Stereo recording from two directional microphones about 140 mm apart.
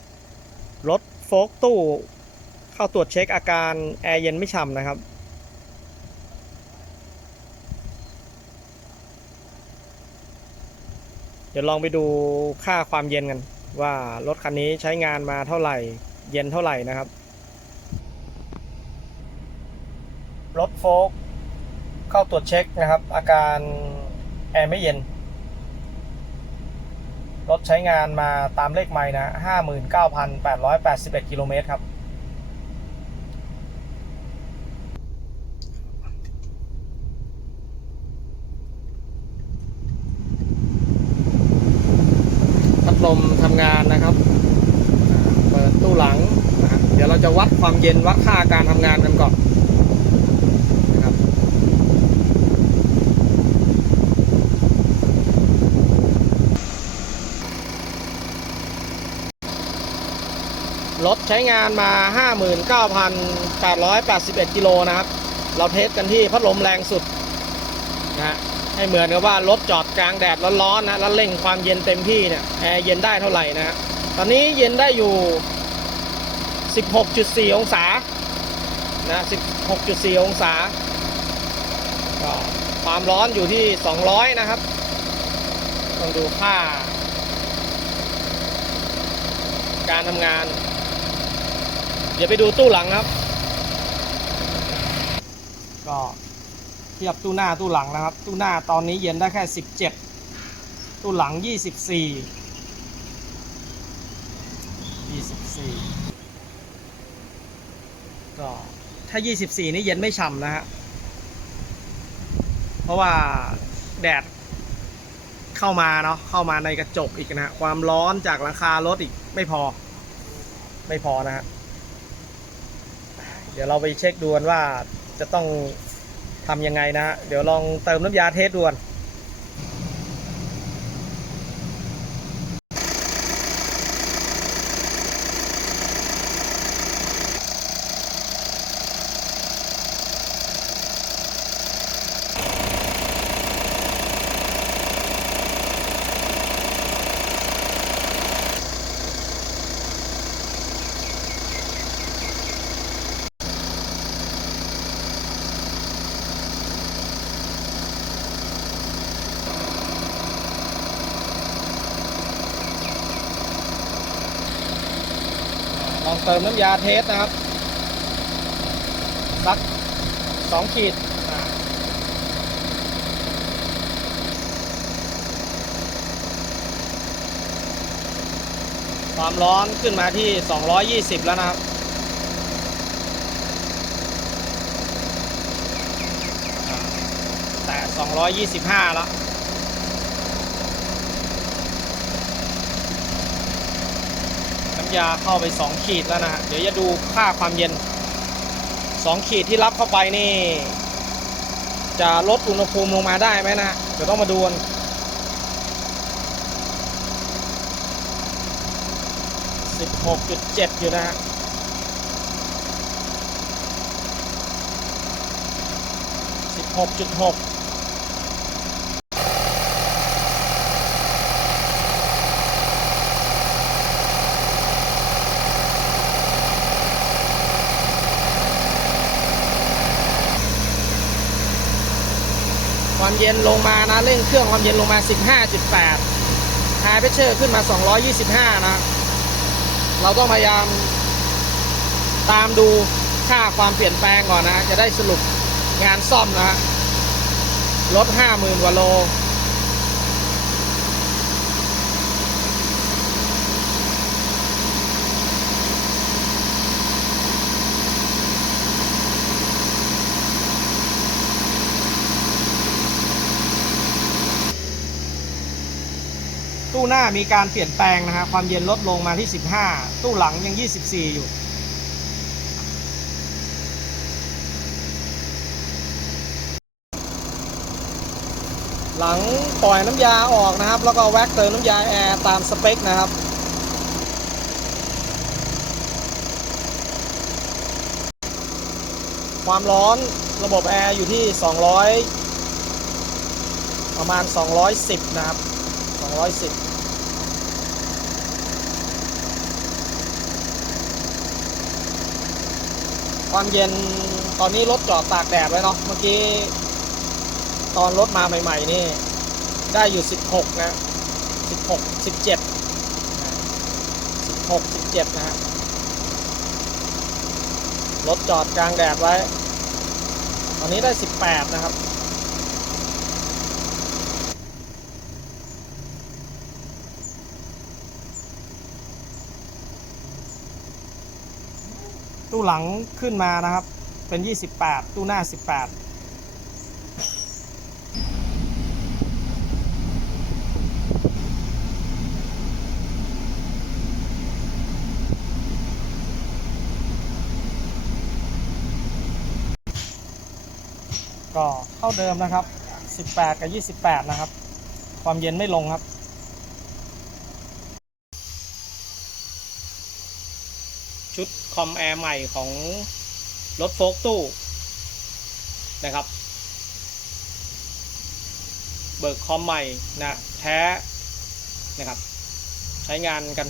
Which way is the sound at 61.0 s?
30° right (ahead or behind).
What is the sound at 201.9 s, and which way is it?
Speech, 10° right (ahead or behind).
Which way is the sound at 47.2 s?
20° right (ahead or behind).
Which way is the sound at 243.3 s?
25° right (ahead or behind).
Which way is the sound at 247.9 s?
25° right (ahead or behind).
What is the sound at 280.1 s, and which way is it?
Speech, 30° right (ahead or behind).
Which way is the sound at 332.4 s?
20° right (ahead or behind).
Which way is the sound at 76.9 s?
30° right (ahead or behind).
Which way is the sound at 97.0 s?
10° right (ahead or behind).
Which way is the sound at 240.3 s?
30° right (ahead or behind).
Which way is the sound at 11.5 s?
5° left (ahead or behind).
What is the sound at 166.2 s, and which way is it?
Speech, 25° right (ahead or behind).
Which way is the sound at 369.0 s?
10° right (ahead or behind).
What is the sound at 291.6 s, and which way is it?
Speech, 30° right (ahead or behind).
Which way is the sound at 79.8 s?
30° right (ahead or behind).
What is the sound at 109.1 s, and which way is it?
Speech, 10° right (ahead or behind).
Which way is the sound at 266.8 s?
15° right (ahead or behind).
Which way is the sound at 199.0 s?
15° right (ahead or behind).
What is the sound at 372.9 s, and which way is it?
Cricket, 10° right (ahead or behind).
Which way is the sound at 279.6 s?
30° right (ahead or behind).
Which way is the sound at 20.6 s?
20° left (ahead or behind).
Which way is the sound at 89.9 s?
30° right (ahead or behind).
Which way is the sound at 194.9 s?
Centre (ahead or behind).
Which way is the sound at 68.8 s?
25° right (ahead or behind).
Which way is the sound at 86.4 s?
25° right (ahead or behind).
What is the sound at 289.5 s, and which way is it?
Speech, 30° right (ahead or behind).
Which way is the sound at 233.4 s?
25° right (ahead or behind).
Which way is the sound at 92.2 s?
30° right (ahead or behind).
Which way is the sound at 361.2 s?
10° right (ahead or behind).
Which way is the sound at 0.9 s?
5° left (ahead or behind).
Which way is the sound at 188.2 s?
Centre (ahead or behind).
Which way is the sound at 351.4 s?
10° right (ahead or behind).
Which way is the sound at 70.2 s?
25° right (ahead or behind).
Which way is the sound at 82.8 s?
25° right (ahead or behind).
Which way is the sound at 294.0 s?
20° right (ahead or behind).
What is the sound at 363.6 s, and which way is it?
Cricket, 15° right (ahead or behind).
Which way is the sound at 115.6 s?
10° right (ahead or behind).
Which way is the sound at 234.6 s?
25° right (ahead or behind).